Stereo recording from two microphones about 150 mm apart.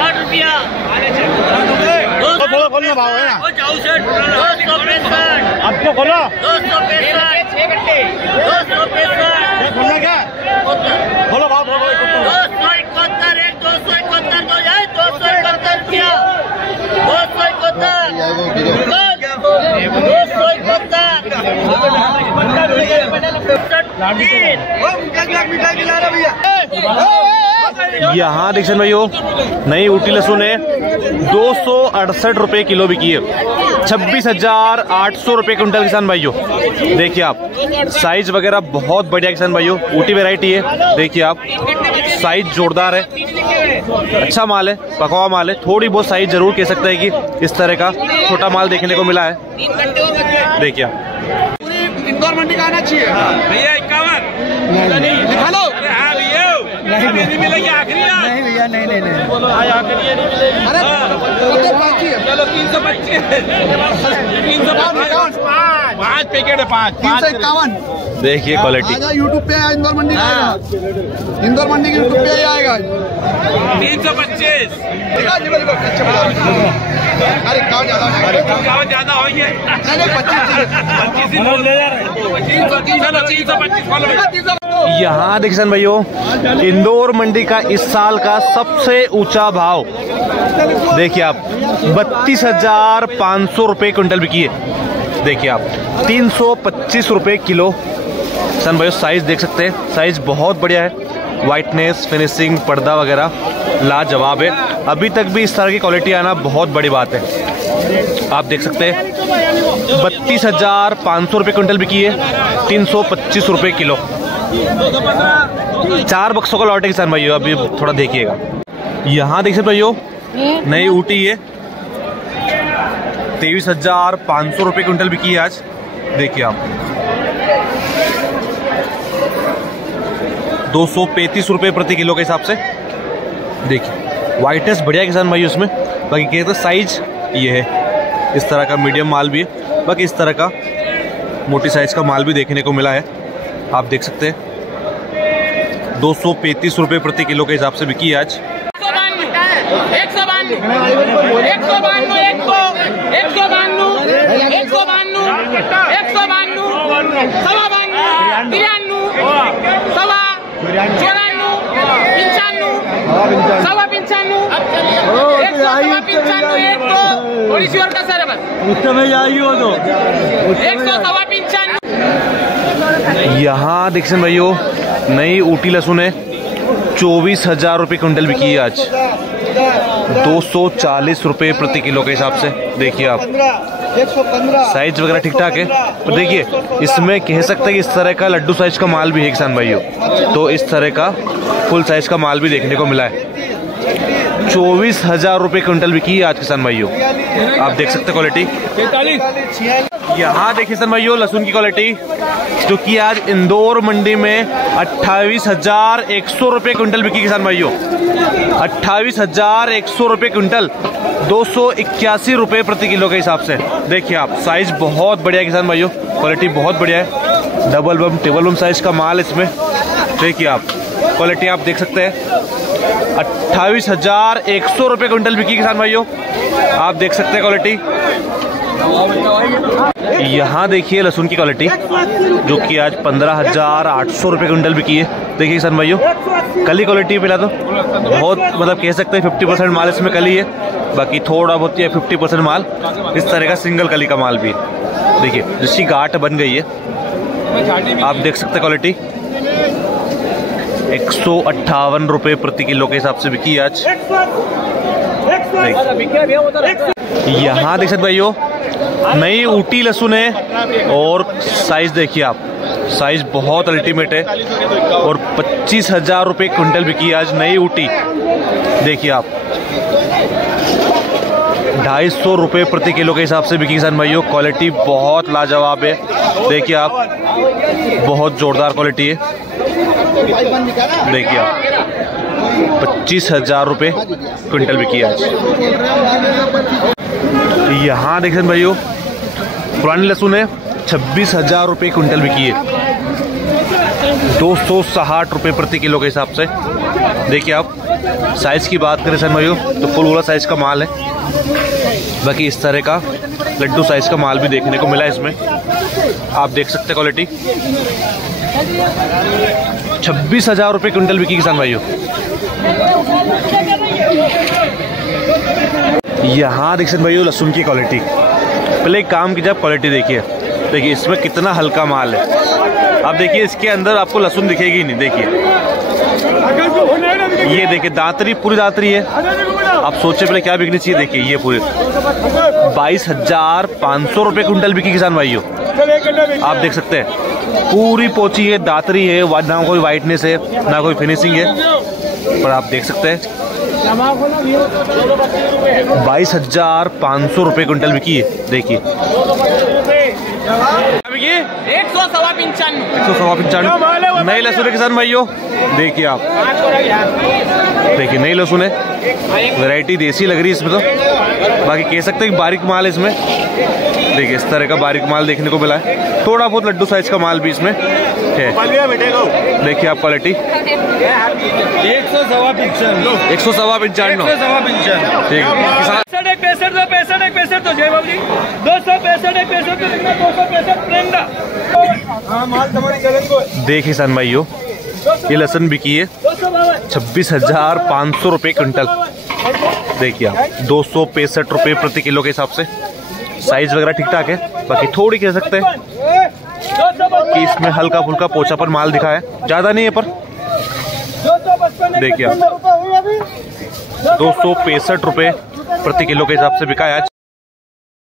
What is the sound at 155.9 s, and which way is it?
Chatter, 30° left (ahead or behind).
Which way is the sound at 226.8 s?
5° left (ahead or behind).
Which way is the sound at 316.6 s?
25° right (ahead or behind).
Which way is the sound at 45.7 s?
Centre (ahead or behind).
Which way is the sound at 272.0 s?
5° right (ahead or behind).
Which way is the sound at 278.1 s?
10° left (ahead or behind).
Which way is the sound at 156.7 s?
10° right (ahead or behind).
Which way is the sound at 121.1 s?
Centre (ahead or behind).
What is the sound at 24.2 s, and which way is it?
A man's voice, 15° left (ahead or behind).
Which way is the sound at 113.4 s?
Centre (ahead or behind).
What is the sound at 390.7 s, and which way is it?
Speech, 5° right (ahead or behind).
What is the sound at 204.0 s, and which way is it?
Speech, centre (ahead or behind).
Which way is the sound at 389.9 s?
5° left (ahead or behind).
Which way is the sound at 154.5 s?
50° left (ahead or behind).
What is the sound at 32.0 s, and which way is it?
Speech, 15° right (ahead or behind).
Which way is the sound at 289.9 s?
5° right (ahead or behind).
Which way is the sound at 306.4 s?
5° left (ahead or behind).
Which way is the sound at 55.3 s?
40° left (ahead or behind).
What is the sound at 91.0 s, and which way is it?
A man's voice, centre (ahead or behind).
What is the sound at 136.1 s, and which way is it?
Speech, centre (ahead or behind).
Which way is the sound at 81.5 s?
80° left.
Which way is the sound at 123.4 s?
10° left (ahead or behind).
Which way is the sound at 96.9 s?
15° right (ahead or behind).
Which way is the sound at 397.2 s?
5° left (ahead or behind).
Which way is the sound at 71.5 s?
35° left (ahead or behind).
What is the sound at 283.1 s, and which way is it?
Speech, 5° left (ahead or behind).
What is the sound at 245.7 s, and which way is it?
A man's voice, 5° left (ahead or behind).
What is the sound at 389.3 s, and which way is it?
Speech, 15° right (ahead or behind).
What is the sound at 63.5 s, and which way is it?
Speech, 40° left (ahead or behind).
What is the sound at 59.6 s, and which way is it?
A man's voice, 10° right (ahead or behind).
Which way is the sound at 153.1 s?
35° left (ahead or behind).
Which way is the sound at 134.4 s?
Centre (ahead or behind).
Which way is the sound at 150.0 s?
30° left (ahead or behind).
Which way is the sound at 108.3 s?
10° left (ahead or behind).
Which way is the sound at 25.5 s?
65° left (ahead or behind).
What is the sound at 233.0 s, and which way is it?
A man's voice, 5° right (ahead or behind).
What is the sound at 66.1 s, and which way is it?
A man's voice, 5° left (ahead or behind).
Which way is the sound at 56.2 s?
10° left (ahead or behind).